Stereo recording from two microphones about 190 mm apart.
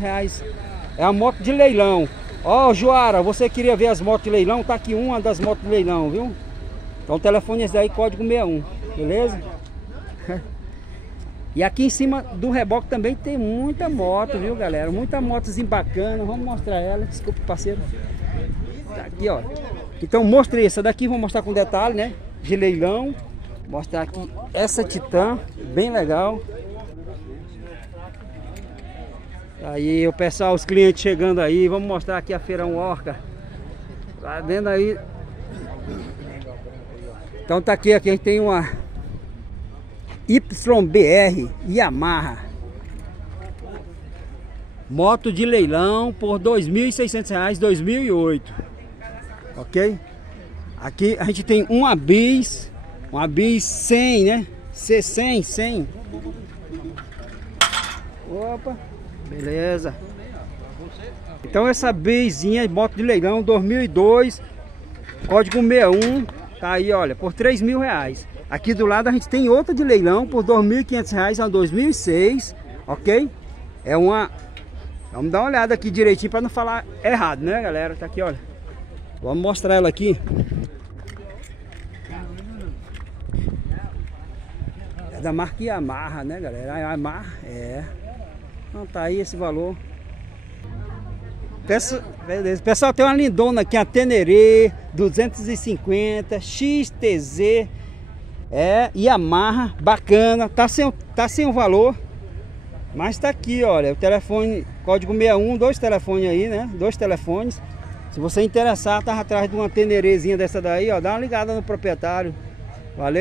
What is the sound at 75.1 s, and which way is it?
Speech, centre (ahead or behind).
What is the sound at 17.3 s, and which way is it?
Speech, 45° left (ahead or behind).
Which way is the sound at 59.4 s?
5° right (ahead or behind).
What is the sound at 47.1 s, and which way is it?
Speech, 25° left (ahead or behind).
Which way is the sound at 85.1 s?
10° left (ahead or behind).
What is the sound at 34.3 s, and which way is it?
Speech, 10° right (ahead or behind).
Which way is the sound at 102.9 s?
5° left (ahead or behind).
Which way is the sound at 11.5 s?
10° left (ahead or behind).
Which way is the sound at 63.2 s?
10° left (ahead or behind).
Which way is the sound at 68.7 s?
5° left (ahead or behind).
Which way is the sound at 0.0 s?
10° left (ahead or behind).